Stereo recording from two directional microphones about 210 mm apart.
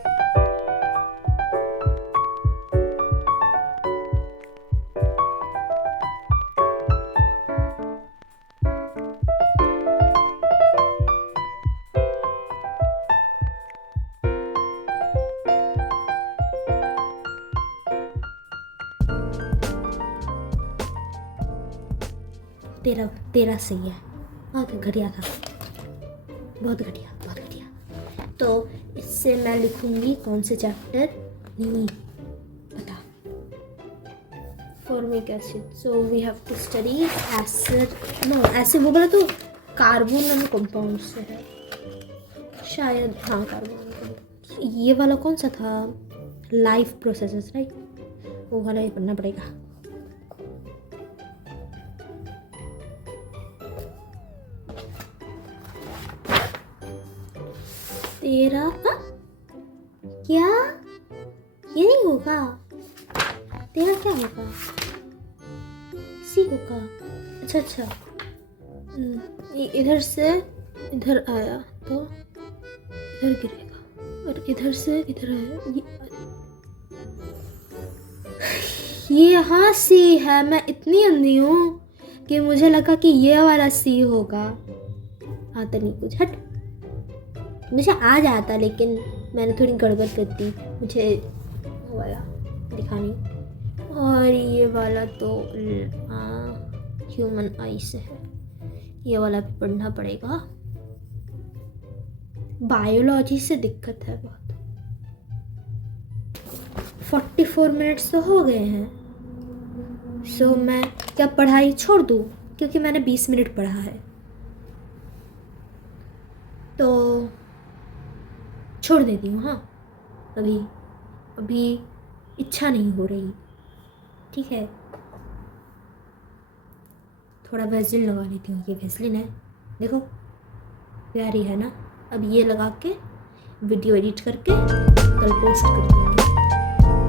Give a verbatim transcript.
तेरा तेरा सही है। हाँ घटिया था, बहुत घटिया बहुत घटिया। तो इससे मैं लिखूंगी कौन से चैप्टर, नहीं पता, formic acid. So we have to study acid, no acid वो बोला तो कार्बन कंपाउंड से है शायद, हाँ कार्बन। ये वाला कौन सा था, लाइफ प्रोसेसेस राइट, वो वाला ही पढ़ना पड़ेगा। तेरा हा? क्या ये नहीं होगा, तेरा क्या होगा, सी होगा। अच्छा अच्छा इधर से इधर आया तो इधर गिरेगा, और इधर से इधर आया ये, ये यहाँ सी है। मैं इतनी अंधी हूँ कि मुझे लगा कि ये वाला सी होगा। आता नहीं कुछ, हट, मुझे आ जाता लेकिन मैंने थोड़ी गड़बड़ कर दी, मुझे वो वाला दिखानी। और ये वाला तो ह्यूमन आई से है, ये वाला भी पढ़ना पड़ेगा। बायोलॉजी से दिक्कत है बहुत। फोर्टी फोर मिनट्स तो हो गए हैं। सो so, मैं क्या पढ़ाई छोड़ दूँ, क्योंकि मैंने बीस मिनट पढ़ा है, तो छोड़ देती हूँ। हाँ अभी अभी इच्छा नहीं हो रही, ठीक है। थोड़ा वेस्लिन लगा लेती हूँ, ये वेस्लिन है देखो, प्यारी है ना। अब ये लगा के वीडियो एडिट करके कल पोस्ट कर दूँगी।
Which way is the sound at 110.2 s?
45° right (ahead or behind).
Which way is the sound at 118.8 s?
50° right (ahead or behind).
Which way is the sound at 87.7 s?
45° right (ahead or behind).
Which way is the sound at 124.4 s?
50° right (ahead or behind).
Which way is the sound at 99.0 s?
50° right (ahead or behind).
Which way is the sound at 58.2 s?
45° right (ahead or behind).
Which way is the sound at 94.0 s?
45° right (ahead or behind).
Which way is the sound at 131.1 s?
45° right (ahead or behind).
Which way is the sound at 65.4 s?
Centre (ahead or behind).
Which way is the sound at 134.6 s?
Centre (ahead or behind).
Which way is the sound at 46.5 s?
50° right (ahead or behind).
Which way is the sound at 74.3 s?
45° right (ahead or behind).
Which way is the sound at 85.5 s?
45° right (ahead or behind).